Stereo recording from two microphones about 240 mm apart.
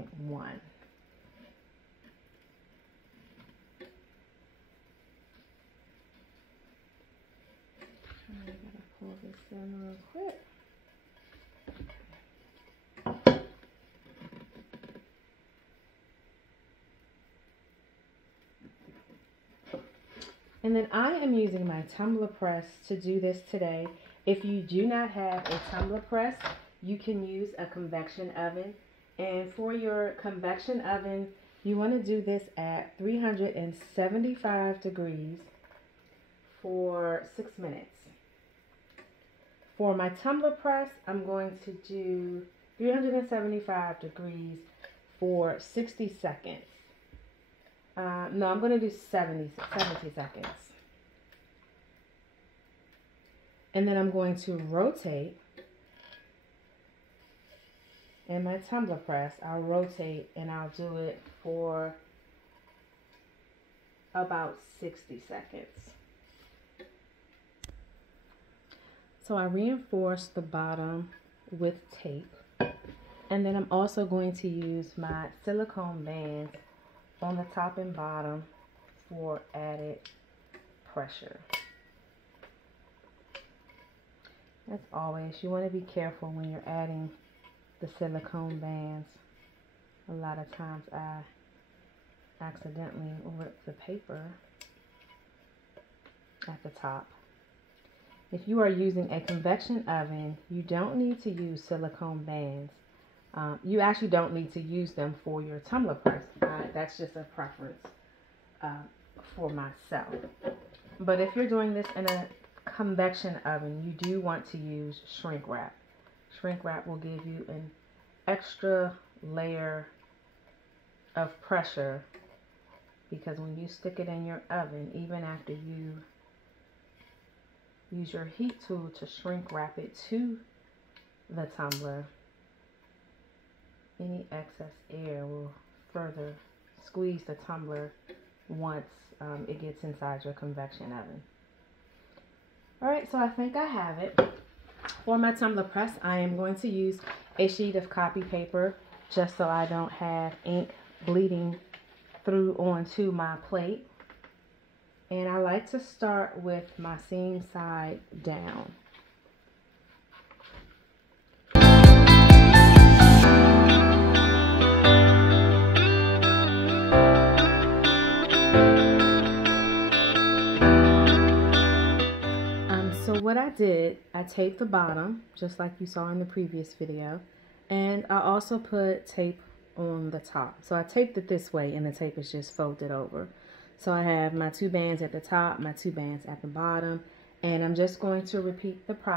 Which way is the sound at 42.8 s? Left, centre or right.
Right.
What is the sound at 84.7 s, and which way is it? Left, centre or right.
Speech, centre.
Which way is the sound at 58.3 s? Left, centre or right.
Right.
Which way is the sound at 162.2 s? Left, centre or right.
Centre.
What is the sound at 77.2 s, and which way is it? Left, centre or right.
Speech, centre.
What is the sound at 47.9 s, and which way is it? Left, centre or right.
Speech, centre.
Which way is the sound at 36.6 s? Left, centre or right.
Centre.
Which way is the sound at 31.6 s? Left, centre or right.
Right.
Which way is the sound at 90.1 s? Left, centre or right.
Centre.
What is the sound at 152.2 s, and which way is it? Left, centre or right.
Speech, centre.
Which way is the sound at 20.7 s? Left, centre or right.
Right.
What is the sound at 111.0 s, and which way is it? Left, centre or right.
Speech, centre.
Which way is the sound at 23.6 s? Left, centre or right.
Right.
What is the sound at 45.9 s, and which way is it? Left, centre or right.
Speech, right.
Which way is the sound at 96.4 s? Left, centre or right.
Centre.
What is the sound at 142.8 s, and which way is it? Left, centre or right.
Speech, centre.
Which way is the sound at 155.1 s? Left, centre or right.
Right.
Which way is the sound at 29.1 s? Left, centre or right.
Right.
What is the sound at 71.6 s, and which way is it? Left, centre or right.
Speech, right.